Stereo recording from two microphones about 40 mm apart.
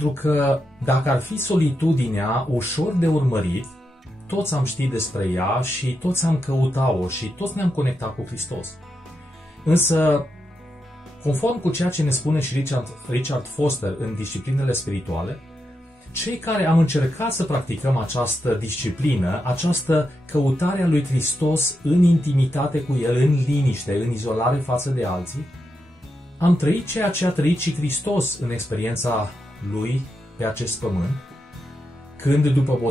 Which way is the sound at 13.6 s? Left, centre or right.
Left.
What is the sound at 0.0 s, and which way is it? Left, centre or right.
Speech, left.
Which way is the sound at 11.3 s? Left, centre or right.
Left.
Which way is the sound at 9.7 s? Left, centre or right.
Left.